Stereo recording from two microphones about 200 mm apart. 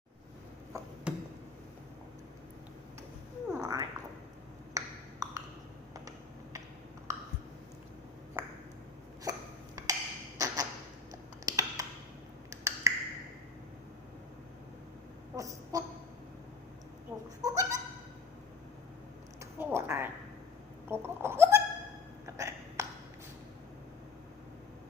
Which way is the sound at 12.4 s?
15° right (ahead or behind).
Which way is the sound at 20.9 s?
10° right (ahead or behind).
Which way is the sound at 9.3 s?
20° right (ahead or behind).